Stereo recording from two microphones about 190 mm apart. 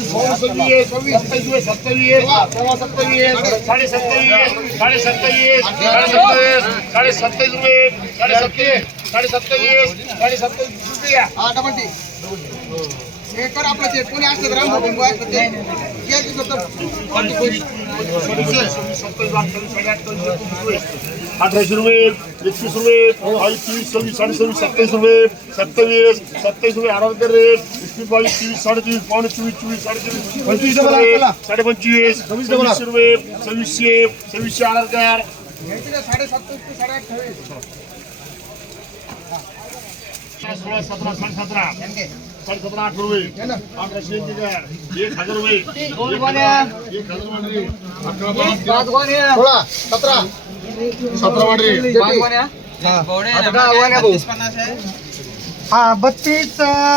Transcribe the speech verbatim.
सव्वीस सत्तावीस सत्तावीस सव्वा सत्तावीस साडे सत्तावीस साडे सत्तावीस साडे सत्तावीस रुपये साडे सत्तावीस साडे सत्तावीस साडे सत्तावीस रुपया हा डबल टी हे कर आपलं ते कोणी असलं तर राम भाऊ असलं ते घ्यायचं सत्तर अठराशे रुपये एकवीस रुपये अडतीस सव्वीस साडे सव्वीस सत्तावीस रुपये सत्तावीस सत्तावीस रुपये अठरा रेट एकवीस बावीस तेवीस साडेतीस पावणे चोवीस चोवीस साडे चोवीस पंचवीस रुपये साडे पंचवीस सव्वीसशे रुपये सव्वीसशे सव्वीसशे अठरा साडे सत्तावीस साडे अठ्ठावीस सोळा सतरा साडे सतरा साडे सतरा आठ रुपये अठराशे एक हजार रुपये एक हजार सोळा सतरा सतरा वाटे हा बत्तीस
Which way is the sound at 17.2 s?
5° left (ahead or behind).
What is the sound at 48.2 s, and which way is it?
A man's voice, 10° left (ahead or behind).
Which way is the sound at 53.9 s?
5° left (ahead or behind).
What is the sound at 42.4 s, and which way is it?
Speech, 25° left (ahead or behind).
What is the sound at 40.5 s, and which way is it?
A man's voice, 10° left (ahead or behind).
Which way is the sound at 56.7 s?
15° right (ahead or behind).